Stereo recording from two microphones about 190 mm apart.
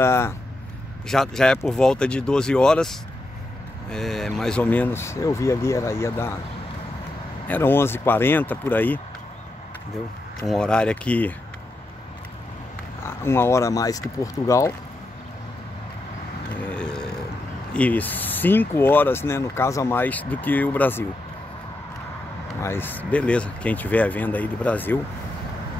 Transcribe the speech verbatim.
Já, já é por volta de doze horas, é, mais ou menos. Eu vi ali, era, ia dar, era onze e quarenta por aí, entendeu? Um horário aqui, uma hora a mais que Portugal. É, e cinco horas, né, no caso, a mais do que o Brasil. Mas beleza, quem tiver vendo aí do Brasil,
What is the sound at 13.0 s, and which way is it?
Speech, 15° left (ahead or behind).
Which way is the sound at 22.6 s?
10° left (ahead or behind).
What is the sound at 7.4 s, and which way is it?
Speech, 10° left (ahead or behind).